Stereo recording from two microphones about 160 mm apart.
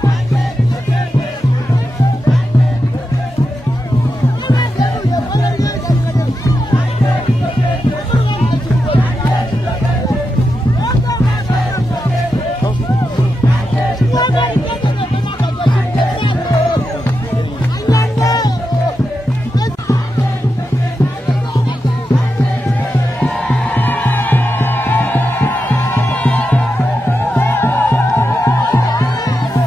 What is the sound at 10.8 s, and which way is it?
Music, 25° left (ahead or behind).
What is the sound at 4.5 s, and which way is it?
Music, 25° left (ahead or behind).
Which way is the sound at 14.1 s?
25° left (ahead or behind).